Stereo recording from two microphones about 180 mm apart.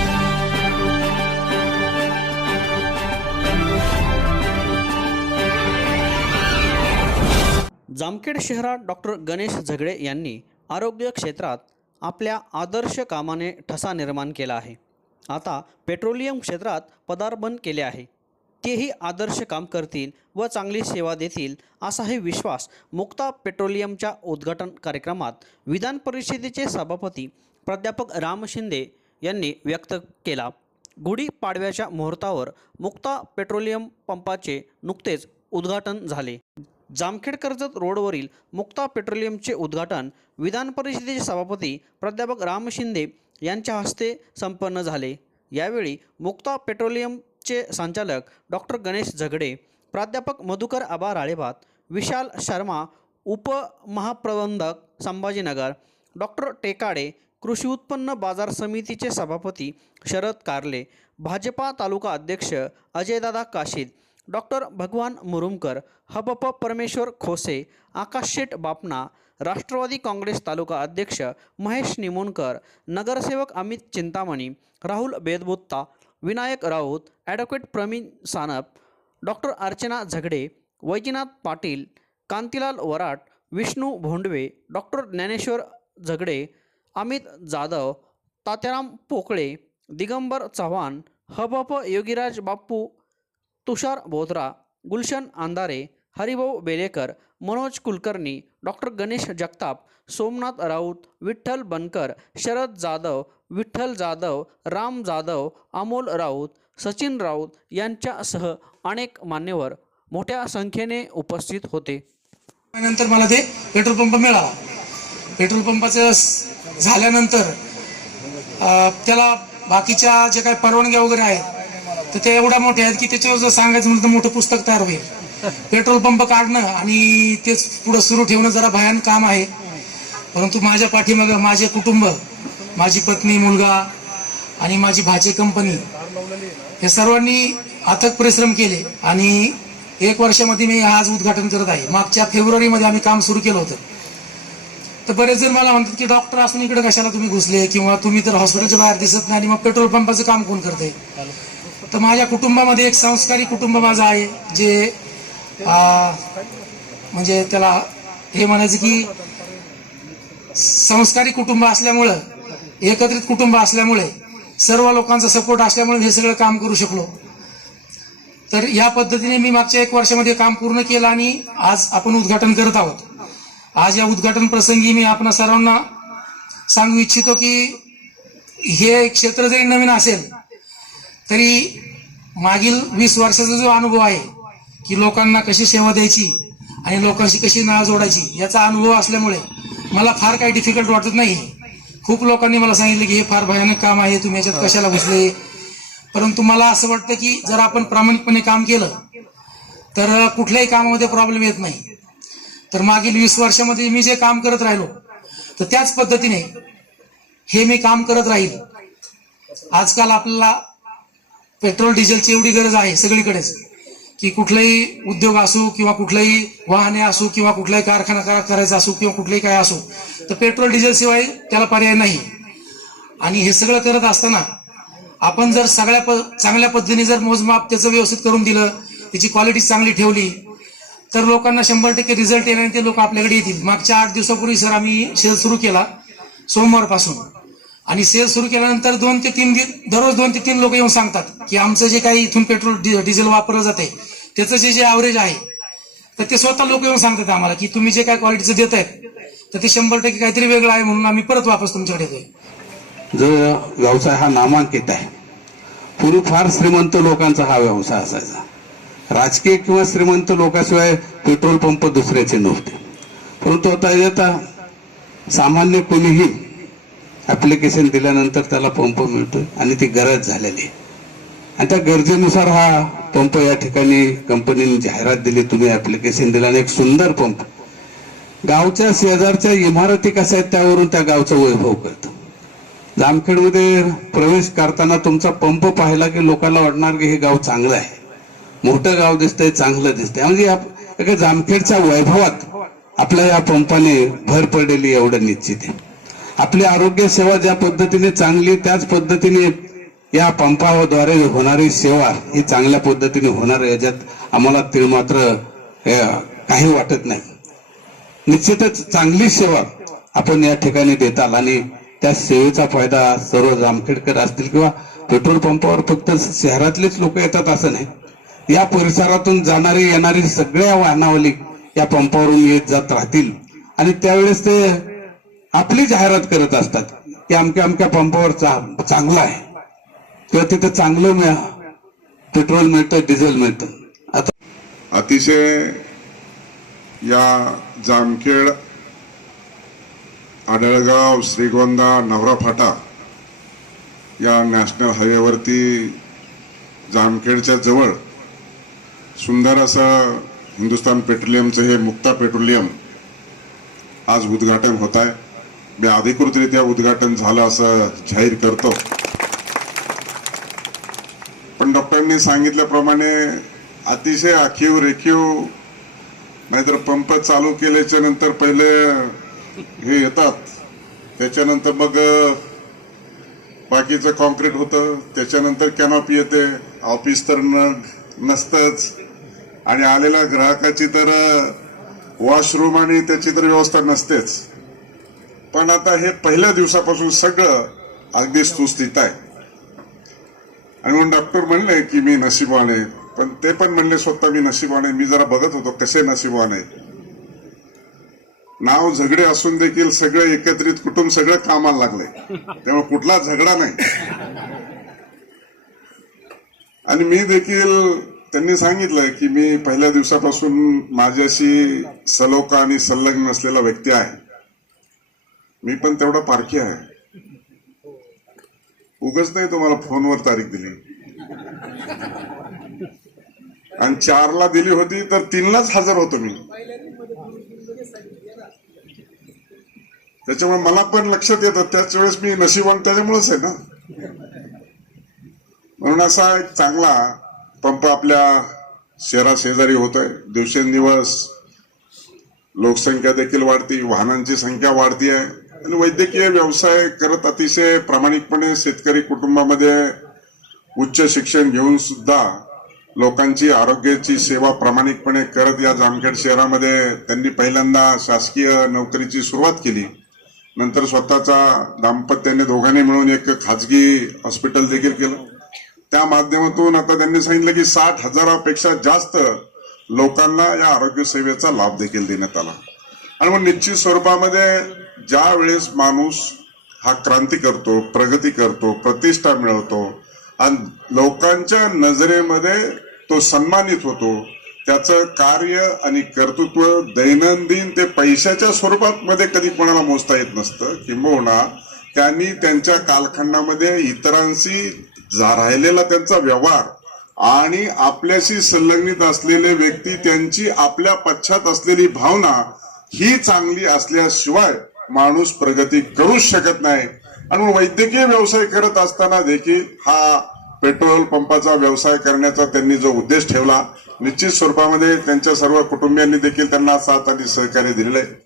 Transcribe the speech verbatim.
जामखेड शहरात डॉक्टर गणेश झगडे यांनी आरोग्य क्षेत्रात आपल्या आदर्श कामाने ठसा निर्माण केला आहे। आता पेट्रोलियम क्षेत्रात पदार्पण केले आहे। तेही आदर्श काम करतील व चांगली सेवा देतील असाही विश्वास मुक्ता पेट्रोलियमच्या उद्घाटन कार्यक्रमात विधान परिषदेचे सभापती प्राध्यापक राम शिंदे यांनी व्यक्त केला। गुढी पाडव्याच्या मुहूर्तावर मुक्ता पेट्रोलियम पंपाचे नुकतेच उद्घाटन झाले। जामखेड कर्जत रोडवरील मुक्ता पेट्रोलियमचे उद्घाटन विधान परिषदेचे सभापती प्राध्यापक राम शिंदे यांच्या हस्ते संपन्न झाले। यावेळी मुक्ता पेट्रोलियमचे संचालक डॉक्टर गणेश झगडे, प्राध्यापक मधुकर आबा राळेभात, विशाल शर्मा, उपमहाप्रबंधक संभाजीनगर, डॉक्टर टेकाडे, कृषी उत्पन्न बाजार समितीचे सभापती शरद कारले, भाजपा तालुका अध्यक्ष अजयदादा काशीद, डॉक्टर भगवान मुरुमकर, हबप परमेश्वर खोसे, आकाश शेठ बापना, राष्ट्रवादी काँग्रेस तालुका अध्यक्ष महेश निमोणकर, नगरसेवक अमित चिंतामणी, राहुल बेदबुत्ता, विनायक राऊत, ॲडव्होकेट प्रवीण सानप, डॉक्टर अर्चना झगडे, वैजनाथ पाटील, कांतीलाल वराट, विष्णू भोंडवे, डॉक्टर ज्ञानेश्वर झगडे, अमित जाधव, तात्याराम पोकळे, दिगंबर चव्हाण, हबप योगीराज बाप्पू, तुषार बोधरा, गुलशन अंधारे, हरिभाऊ बेलेकर, मनोज कुलकर्णी, डॉक्टर गणेश जगताप, सोमनाथ राऊत, विठ्ठल बनकर, शरद जाधव, विठ्ठल जाधव, राम जाधव, अमोल राऊत, सचिन राऊत यांच्यासह अनेक मान्यवर मोठ्या संख्येने उपस्थित होते। नंतर मला ते पेट्रोल पंप मिळाला। पेट्रोल पंपाचं झाल्यानंतर त्याला बाकीच्या जे काही परवानग्या वगैरे आहेत तर ते एवढ्या मोठे आहेत की त्याच्यावर जर सांगायचं म्हणलं तर मोठं पुस्तक तयार होईल। पेट्रोल पंप काढणं आणि तेच पुढे सुरू ठेवणं जरा भयान काम आहे, परंतु माझ्या पाठीमागे माझे कुटुंब, माझी पत्नी, मुलगा आणि माझी भाचे कंपनी हे सर्वांनी अथक परिश्रम केले आणि एक वर्षामध्ये मी आज उद्घाटन करत आहे। मागच्या फेब्रुवारीमध्ये आम्ही काम सुरू केलं होतं। तर बरेच जण मला म्हणतात की डॉक्टर असून इकडे कशाला तुम्ही घुसले, किंवा तुम्ही तर हॉस्पिटलच्या बाहेर दिसत नाही आणि मग पेट्रोल पंपाचं काम कोण करते। तर माझ्या कुटुंबामध्ये एक संस्कारी कुटुंब माझं आहे, जे म्हणजे त्याला हे म्हणायचं की संस्कारी कुटुंब असल्यामुळं, एकत्रित कुटुंब असल्यामुळे, सर्व लोकांचा सपोर्ट असल्यामुळे हे सगळं काम करू शकलो। तर या पद्धतीने मी मागच्या एक वर्षामध्ये काम पूर्ण केलं आणि आज आपण उद्घाटन करत आहोत। आज या उद्घाटन प्रसंगी मी आपणा सर्वांना सांगू इच्छितो की हे क्षेत्र जरी नवीन असेल तरी मागील वीस वर्षाचा जो अनुभव आहे की लोकांना कशी सेवा द्यायची आणि लोकांशी कशी नाळ जोडायची याचा अनुभव असल्यामुळे मला फार काही डिफिकल्ट वाटत नाही। खूप लोकांनी मला सांगितलं की हे फार भयानक काम आहे, तुम्ही याच्यात कशाला घुसले, परंतु मला असं वाटतं की जर आपण प्रामाणिकपणे काम केलं तर कुठल्याही कामामध्ये प्रॉब्लेम येत नाही। तर मागील वीस वर्षामध्ये मी जे काम करत राहिलो तर त्याच पद्धतीने हे मी काम करत राहील। आजकाल आपल्याला पेट्रोल डिझेलची एवढी गरज आहे सगळीकडेच की कुठलाही उद्योग असो किंवा कुठलाही वाहने असो किंवा कुठलाही कारखाना करायचा असो किंवा कुठलाही काय असो तर पेट्रोल डिझेल शिवाय त्याला पर्याय नाही। आणि हे सगळं करत असताना आपण जर सगळ्या प चांगल्या पद्धतीने जर मोजमाप त्याचं व्यवस्थित करून दिलं, त्याची क्वालिटी चांगली ठेवली तर लोकांना शंभर टक्के रिझल्ट येणार आणि ते लोक आपल्याकडे येतील। मागच्या आठ दिवसापूर्वी सर आम्ही सेल सुरू केला सोमवारपासून, आणि सेल सुरू केल्यानंतर दोन ते तीन दररोज दोन ते तीन लोक येऊन सांगतात की आमचं जे काही इथून पेट्रोल डिझेल वापरलं जाते त्याचं जे जे ॲव्हरेज आहे तर ते स्वतः लोक येऊन सांगतात आम्हाला की तुम्ही जे काय क्वालिटीचं देत आहेत तर ते शंभर टक्के काहीतरी वेगळं आहे, म्हणून आम्ही परत वापस तुमच्याकडे येतोय। जो व्यवसाय हा नामांकित आहे, पूर्वी फार श्रीमंत लोकांचा हा व्यवसाय असायचा। राजकीय किंवा श्रीमंत लोकांशिवाय पेट्रोल पंप दुसऱ्याचे नव्हते, परंतु आता सामान्य कोणीही ऍप्लिकेशन दिल्यानंतर त्याला पंप मिळतो आणि ती गरज झालेली आहे आणि त्या गरजेनुसार हा पंप या ठिकाणी कंपनीने जाहिरात दिली, तुम्ही ऍप्लिकेशन दिला आणि एक सुंदर पंप गावच्या शेजारच्या इमारती कशा आहेत त्यावरून त्या गावचं वैभव करतं. जामखेडमध्ये प्रवेश करताना तुमचा पंप पाहिला की लोकांना वाटणार की हे गाव चांगलं आहे, मोठं गाव दिसतंय, चांगलं दिसतंय. म्हणजे जामखेडच्या वैभवात आपल्या या पंपाने भर पडलेली एवढं निश्चित आहे. आपली आरोग्य सेवा ज्या पद्धतीने चांगली त्याच पद्धतीने या पंपाद्वारे होणारी सेवा ही चांगल्या पद्धतीने होणार याच्यात आम्हाला तीळ मात्र काही वाटत नाही. निश्चितच चांगली सेवा आपण या ठिकाणी देताल आणि त्या सेवेचा फायदा सर्व जामखेडकर असतील किंवा पेट्रोल पंपावर फक्त शहरातलेच लोक येतात असं नाही, या परिसरातून जाणारी येणारी सगळ्या वाहनावली या पंपावरून येत जात राहतील आणि त्यावेळेस ते आपली जाहिरात करत असतात की अमक्या अमक्या पंपावर चांगलं आहे किंवा तिथे चांगलं पेट्रोल मिळतं, डिझेल मिळतं. आता अतिशय या जामखेड आडळगाव श्रीगोंदा नवरा फाटा या नॅशनल हायवेवरती जामखेडच्या जवळ सुंदर असं हिंदुस्तान पेट्रोलियमचं हे मुक्ता पेट्रोलियम आज उद्घाटन होत आहे. मी अधिकृतरित्या उद्घाटन झालं असं जाहीर करतो. पण डॉक्टरांनी सांगितल्याप्रमाणे अतिशय आखीव रेखीव नाहीतर पंप चालू केल्याच्या नंतर पहिले हे येतात, त्याच्यानंतर मग बाकीचं कॉन्क्रीट होतं, त्याच्यानंतर कॅनॉपी येते, ऑफिस तर नसतंच आणि आलेल्या ग्राहकाची तर वॉशरूम आणि त्याची तर व्यवस्था नसतेच. पण आता हे पहिल्या दिवसापासून सगळं अगदी सुस्थित आहे आणि म्हणून डॉक्टर म्हणले की मी नशीबवान आहे, पण ते पण म्हणले स्वतः मी नशीबवान आहे. मी जरा बघत होतो कसे नशीबवान आहे. नाव झगडे असून देखील सगळे एकत्रित कुटुंब सगळं कामाला लागले, त्यामुळे कुठला झगडा नाही. आणि मी देखील त्यांनी सांगितलं की मी पहिल्या दिवसापासून माझ्याशी सलोखा आणि संलग्न नसलेला व्यक्ती आहे. मी पण तेवढा पारखी आहे, उगाच नाही तुम्हाला फोनवर तारीख दिली आणि चारला दिली होती तर तीनलाच हजर होतो मी. त्याच्यामुळे मला पण लक्षात येतं त्याच वेळेस मी नशीबवान त्याच्यामुळेच आहे ना. म्हणून असा एक चांगला पंप आपल्या शहरा शेजारी होतोय. दिवसेंदिवस लोकसंख्या देखील वाढती, वाहनांची संख्या वाढती आहे आणि वैद्यकीय व्यवसाय करत अतिशय प्रामाणिकपणे शेतकरी कुटुंबामध्ये उच्च शिक्षण घेऊन सुद्धा लोकांची आरोग्याची सेवा प्रामाणिकपणे करत या जामखेड शहरामध्ये त्यांनी पहिल्यांदा शासकीय नोकरीची सुरुवात केली. नंतर स्वतःचा दाम्पत्याने दोघांनी मिळून एक खाजगी हॉस्पिटल देखील केलं. त्या माध्यमातून आता त्यांनी सांगितलं की साठ हजारापेक्षा जास्त लोकांना या आरोग्य सेवेचा लाभ देखील देण्यात आला. आणि मग निश्चित स्वरूपामध्ये ज्या वेळेस माणूस हा क्रांती करतो, प्रगती करतो, प्रतिष्ठा मिळवतो आणि लोकांच्या नजरेमध्ये तो सन्मानित होतो, त्याचं कार्य आणि कर्तृत्व दैनंदिन ते पैशाच्या स्वरूपात मध्ये कधी कोणाला मोजता येत नसतं. किंबहुना त्यांनी त्यांच्या कालखंडामध्ये इतरांशी राहिलेला त्यांचा व्यवहार आणि आपल्याशी संलग्नित असलेले व्यक्ती त्यांची आपल्या पश्चात असलेली भावना ही चांगली असल्याशिवाय माणूस प्रगती करूच शकत नाही. आणि वैद्यकीय व्यवसाय करत असताना देखील हा पेट्रोल पंपाचा व्यवसाय करण्याचा त्यांनी जो उद्देश ठेवला, निश्चित स्वरूपामध्ये त्यांच्या सर्व कुटुंबियांनी देखील त्यांना साथ आणि सहकार्य दिलेलं आहे.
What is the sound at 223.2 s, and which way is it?
A man's voice, 60° left (ahead or behind).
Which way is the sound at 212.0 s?
60° left (ahead or behind).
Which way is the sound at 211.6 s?
60° left (ahead or behind).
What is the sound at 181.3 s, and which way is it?
A man's voice, 60° left (ahead or behind).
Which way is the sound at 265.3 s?
70° left (ahead or behind).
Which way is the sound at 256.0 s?
70° left (ahead or behind).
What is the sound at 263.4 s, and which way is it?
Speech, 70° left (ahead or behind).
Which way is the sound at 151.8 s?
60° left (ahead or behind).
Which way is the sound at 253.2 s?
65° left (ahead or behind).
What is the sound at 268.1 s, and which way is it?
A man's voice, 65° left (ahead or behind).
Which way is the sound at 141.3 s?
60° left (ahead or behind).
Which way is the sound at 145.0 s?
60° left (ahead or behind).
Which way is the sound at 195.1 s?
60° left (ahead or behind).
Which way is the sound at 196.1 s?
60° left (ahead or behind).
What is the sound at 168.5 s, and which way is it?
A man's voice, 60° left (ahead or behind).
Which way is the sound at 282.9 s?
60° left (ahead or behind).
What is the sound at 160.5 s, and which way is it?
A man's voice, 60° left (ahead or behind).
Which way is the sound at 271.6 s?
65° left (ahead or behind).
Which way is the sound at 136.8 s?
60° left (ahead or behind).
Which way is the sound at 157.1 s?
60° left (ahead or behind).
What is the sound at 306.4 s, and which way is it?
A man's voice, 65° left (ahead or behind).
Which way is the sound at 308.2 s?
60° left (ahead or behind).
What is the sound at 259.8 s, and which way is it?
Speech, 70° left (ahead or behind).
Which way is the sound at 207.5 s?
60° left (ahead or behind).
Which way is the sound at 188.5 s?
60° left (ahead or behind).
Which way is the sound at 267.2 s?
70° left (ahead or behind).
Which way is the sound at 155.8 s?
35° left (ahead or behind).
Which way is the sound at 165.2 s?
60° left (ahead or behind).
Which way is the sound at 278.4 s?
60° left (ahead or behind).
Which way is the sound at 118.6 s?
65° left (ahead or behind).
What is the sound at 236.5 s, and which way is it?
A man's voice, 60° left (ahead or behind).